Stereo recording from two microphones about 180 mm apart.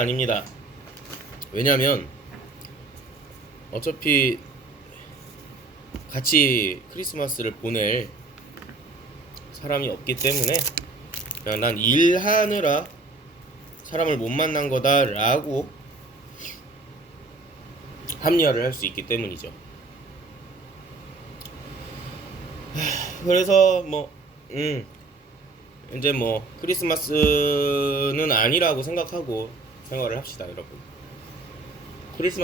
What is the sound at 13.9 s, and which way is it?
Speech, 45° left (ahead or behind).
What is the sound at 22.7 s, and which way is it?
Speech, 50° left (ahead or behind).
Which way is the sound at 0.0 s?
45° left (ahead or behind).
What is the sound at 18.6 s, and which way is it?
Speech, 55° left (ahead or behind).